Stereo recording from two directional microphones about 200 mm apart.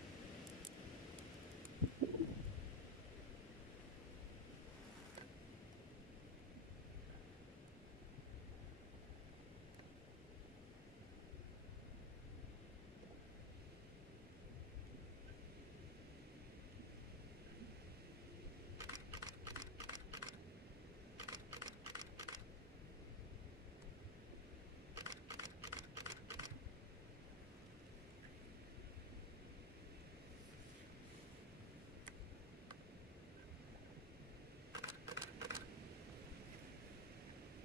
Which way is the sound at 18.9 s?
20° right (ahead or behind).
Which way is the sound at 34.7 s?
15° right (ahead or behind).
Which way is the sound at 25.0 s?
20° right (ahead or behind).